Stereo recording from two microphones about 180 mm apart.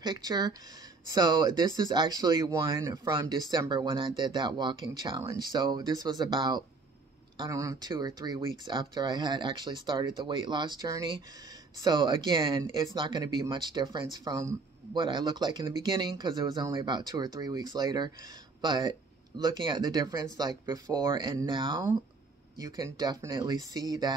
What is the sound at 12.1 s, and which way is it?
Speech, 25° right (ahead or behind).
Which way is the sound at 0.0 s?
25° right (ahead or behind).